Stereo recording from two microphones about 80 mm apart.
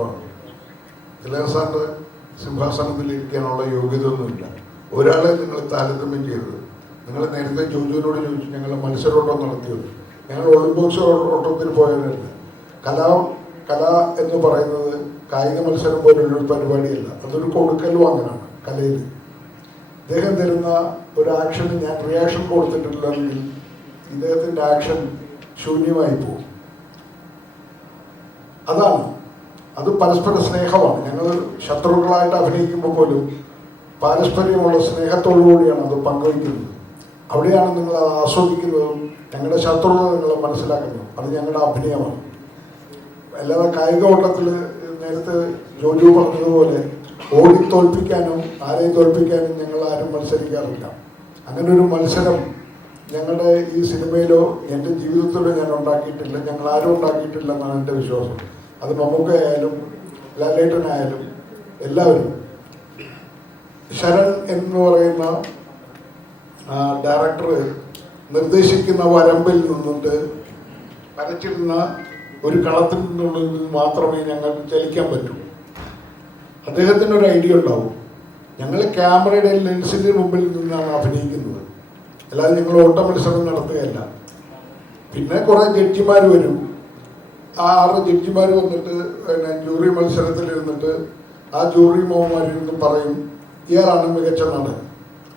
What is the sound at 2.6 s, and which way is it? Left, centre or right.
A man's voice, centre.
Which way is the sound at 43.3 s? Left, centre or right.
Right.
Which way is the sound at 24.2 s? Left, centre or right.
Right.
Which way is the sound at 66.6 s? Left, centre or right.
Right.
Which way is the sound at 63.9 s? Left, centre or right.
Right.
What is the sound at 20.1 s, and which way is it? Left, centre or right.
A man's voice, centre.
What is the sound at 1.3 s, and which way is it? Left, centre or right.
A man's voice, centre.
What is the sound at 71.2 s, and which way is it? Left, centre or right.
A man's voice, right.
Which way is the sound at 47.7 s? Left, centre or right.
Centre.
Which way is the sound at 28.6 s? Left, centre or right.
Right.